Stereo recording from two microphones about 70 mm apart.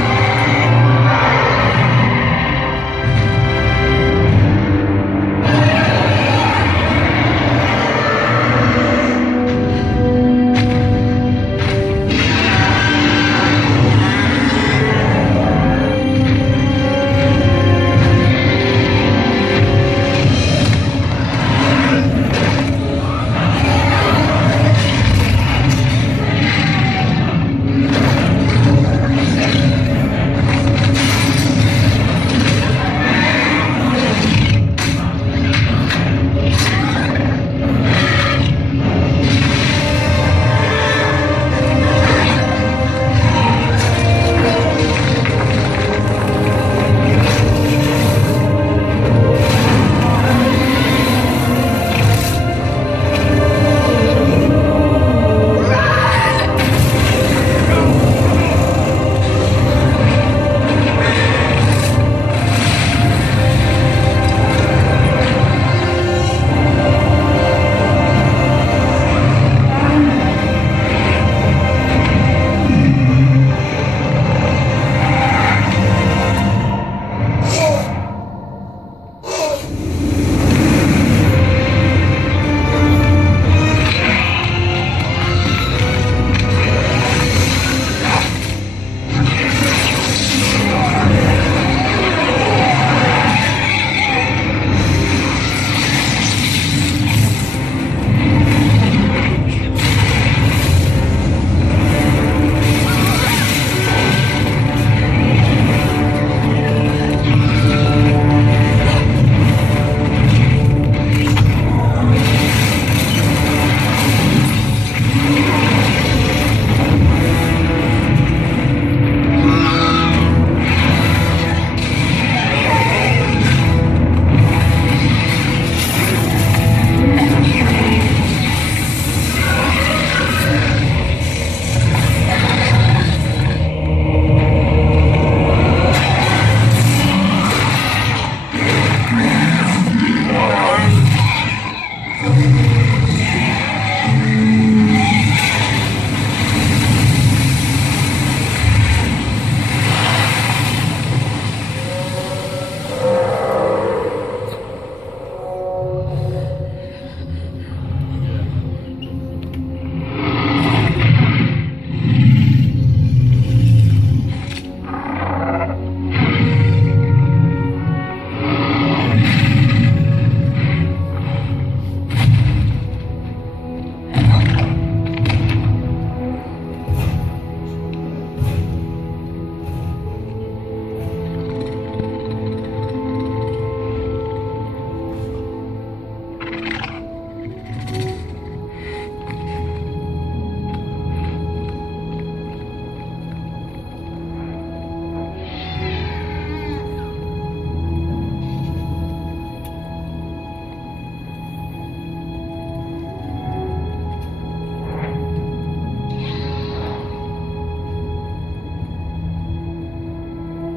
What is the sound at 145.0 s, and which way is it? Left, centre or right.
Music, right.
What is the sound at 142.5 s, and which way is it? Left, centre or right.
Vehicle, right.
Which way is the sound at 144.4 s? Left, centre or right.
Right.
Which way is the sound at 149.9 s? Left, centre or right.
Right.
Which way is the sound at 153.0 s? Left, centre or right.
Centre.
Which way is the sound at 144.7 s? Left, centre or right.
Right.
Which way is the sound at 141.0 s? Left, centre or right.
Right.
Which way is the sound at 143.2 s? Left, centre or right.
Right.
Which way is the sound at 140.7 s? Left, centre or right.
Right.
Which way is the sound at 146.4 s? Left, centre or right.
Centre.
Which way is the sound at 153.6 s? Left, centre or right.
Right.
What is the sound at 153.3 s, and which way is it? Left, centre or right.
Vehicle, centre.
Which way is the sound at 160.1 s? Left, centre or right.
Right.